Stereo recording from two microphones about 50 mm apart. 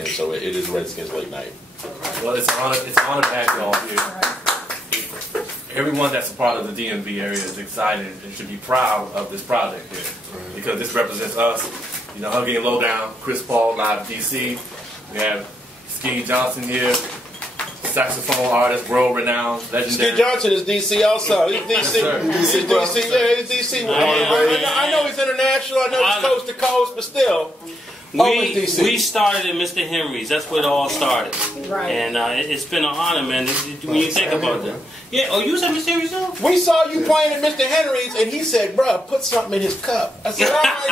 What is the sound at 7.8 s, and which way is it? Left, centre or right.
Speech, right.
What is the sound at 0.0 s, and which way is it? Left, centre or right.
A man's voice, centre.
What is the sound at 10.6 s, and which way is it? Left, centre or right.
A man's voice, right.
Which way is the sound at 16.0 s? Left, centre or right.
Right.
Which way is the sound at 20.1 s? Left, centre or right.
Centre.